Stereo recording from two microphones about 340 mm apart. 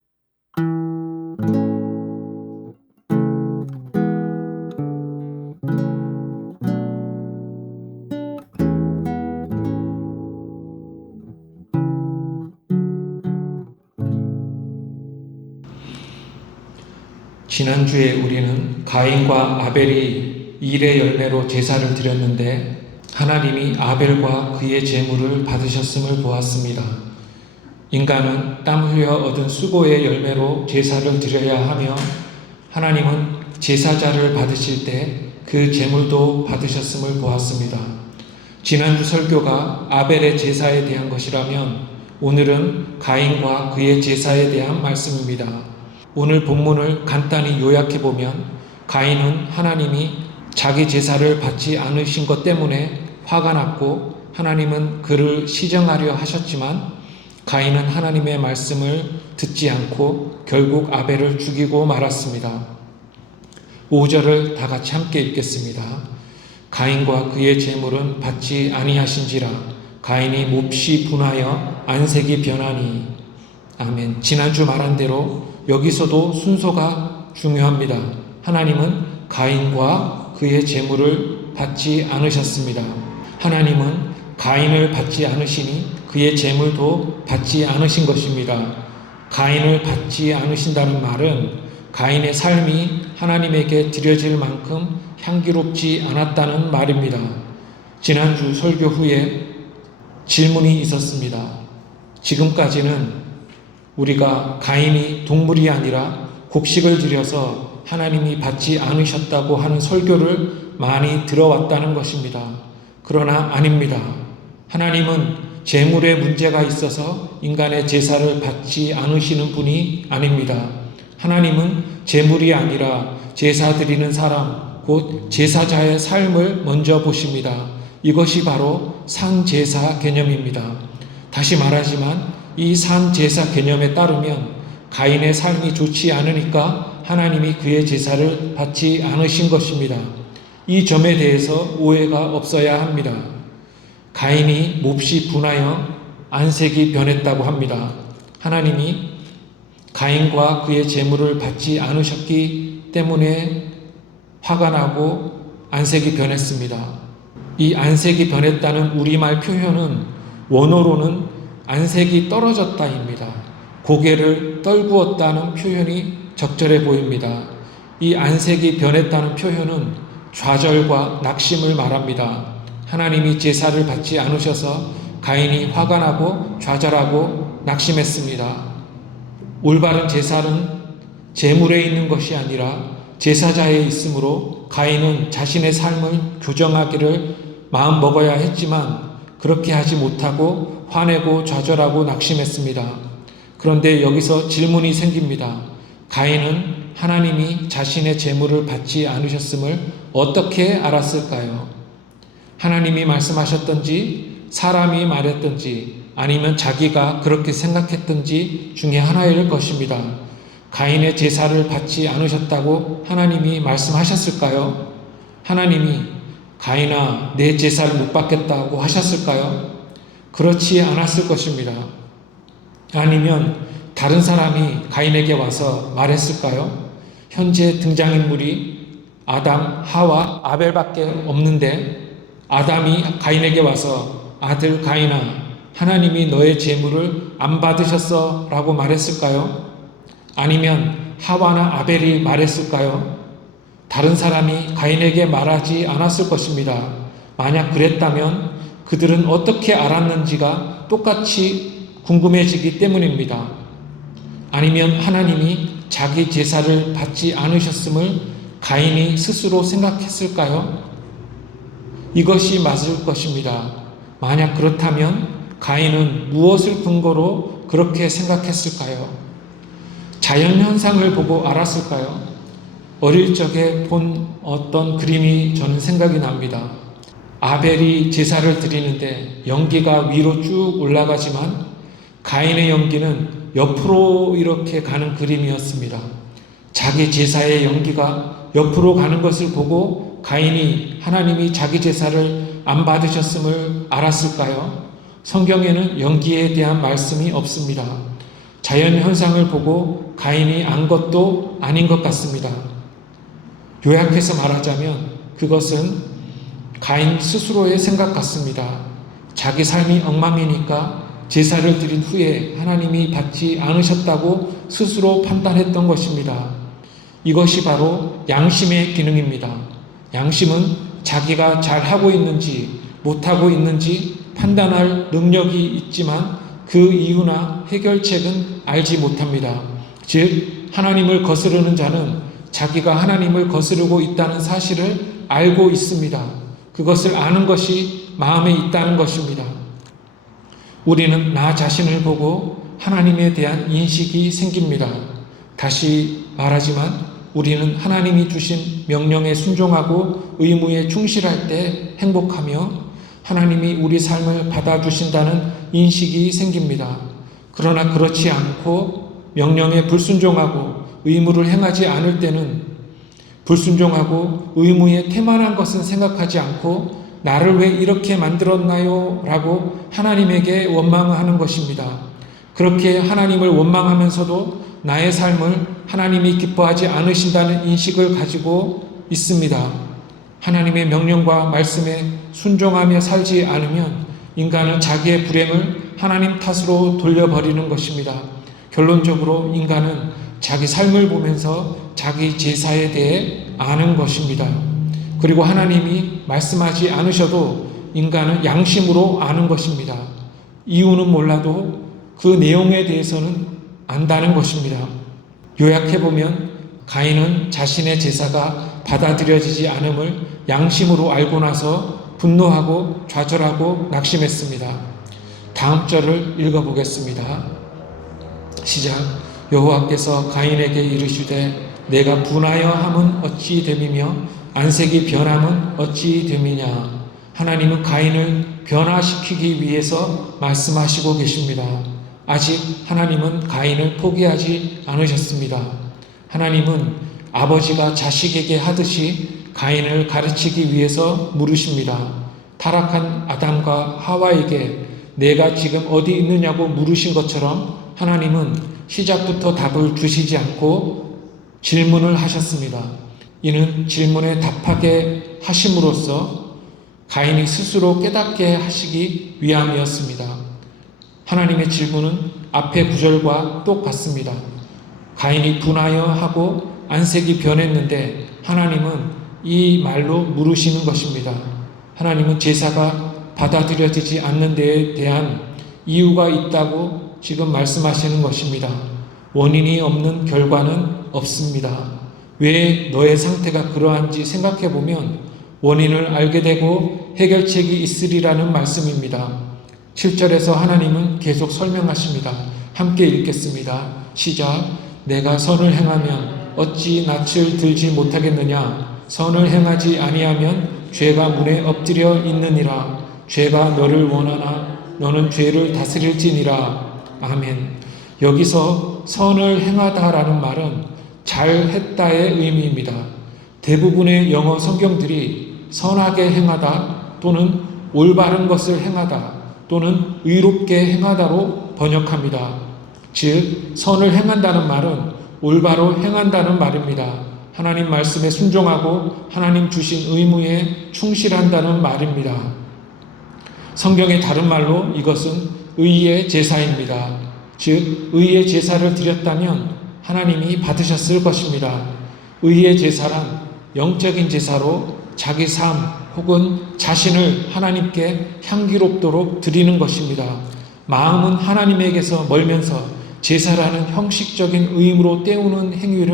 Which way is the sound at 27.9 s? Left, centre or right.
Right.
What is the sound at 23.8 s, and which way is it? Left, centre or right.
A man's voice, right.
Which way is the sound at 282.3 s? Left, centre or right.
Right.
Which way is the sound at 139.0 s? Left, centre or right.
Right.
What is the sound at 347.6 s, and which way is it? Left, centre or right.
A man's voice, right.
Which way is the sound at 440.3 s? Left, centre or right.
Right.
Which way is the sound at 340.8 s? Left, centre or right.
Right.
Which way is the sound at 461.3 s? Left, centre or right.
Right.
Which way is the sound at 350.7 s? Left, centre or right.
Right.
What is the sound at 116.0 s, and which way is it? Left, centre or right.
A man's voice, right.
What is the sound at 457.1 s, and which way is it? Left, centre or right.
Speech, right.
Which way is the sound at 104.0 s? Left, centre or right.
Right.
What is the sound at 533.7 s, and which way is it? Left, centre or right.
A man's voice, right.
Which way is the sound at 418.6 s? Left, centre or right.
Right.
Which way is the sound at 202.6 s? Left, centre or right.
Right.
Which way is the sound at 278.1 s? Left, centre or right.
Right.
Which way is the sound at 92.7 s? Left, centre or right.
Right.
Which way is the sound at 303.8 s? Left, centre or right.
Right.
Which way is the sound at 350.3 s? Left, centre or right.
Right.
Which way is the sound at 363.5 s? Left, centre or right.
Right.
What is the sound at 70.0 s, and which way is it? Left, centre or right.
A man's voice, right.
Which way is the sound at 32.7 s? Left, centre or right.
Right.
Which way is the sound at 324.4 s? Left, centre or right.
Right.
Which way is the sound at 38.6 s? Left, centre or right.
Right.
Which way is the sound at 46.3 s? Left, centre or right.
Right.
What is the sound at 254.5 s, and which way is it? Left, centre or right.
A man's voice, right.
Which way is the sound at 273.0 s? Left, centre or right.
Right.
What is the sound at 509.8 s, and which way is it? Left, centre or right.
A woman's voice, right.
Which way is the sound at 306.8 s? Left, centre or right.
Right.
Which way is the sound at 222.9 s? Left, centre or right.
Right.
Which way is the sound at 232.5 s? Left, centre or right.
Right.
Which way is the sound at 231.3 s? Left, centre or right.
Right.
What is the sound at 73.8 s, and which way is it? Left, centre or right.
A man's voice, right.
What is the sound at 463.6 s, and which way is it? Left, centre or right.
A man's voice, right.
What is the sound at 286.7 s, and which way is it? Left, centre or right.
A man's voice, right.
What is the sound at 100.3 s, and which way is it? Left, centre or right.
A man's voice, right.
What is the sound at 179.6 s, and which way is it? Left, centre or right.
A man's voice, right.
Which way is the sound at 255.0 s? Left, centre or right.
Right.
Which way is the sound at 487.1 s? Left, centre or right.
Right.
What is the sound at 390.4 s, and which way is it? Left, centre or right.
A woman's voice, right.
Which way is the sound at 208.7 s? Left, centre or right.
Right.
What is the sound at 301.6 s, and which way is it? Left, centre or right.
A woman's voice, right.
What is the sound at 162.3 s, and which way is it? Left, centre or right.
A man's voice, right.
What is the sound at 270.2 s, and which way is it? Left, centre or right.
A man's voice, right.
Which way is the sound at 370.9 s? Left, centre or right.
Right.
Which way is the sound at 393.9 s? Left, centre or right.
Right.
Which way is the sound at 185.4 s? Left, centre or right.
Right.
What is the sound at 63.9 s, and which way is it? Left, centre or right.
A man's voice, right.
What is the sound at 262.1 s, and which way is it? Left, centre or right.
A man's voice, right.